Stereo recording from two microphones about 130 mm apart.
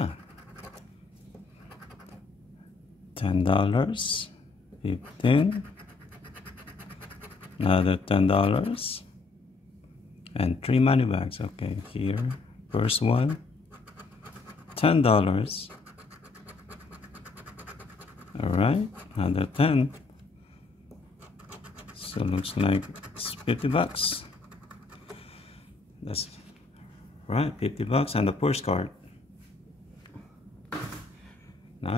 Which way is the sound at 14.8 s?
45° left (ahead or behind).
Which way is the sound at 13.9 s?
15° right (ahead or behind).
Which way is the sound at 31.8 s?
50° left (ahead or behind).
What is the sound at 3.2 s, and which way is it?
Speech, 40° left (ahead or behind).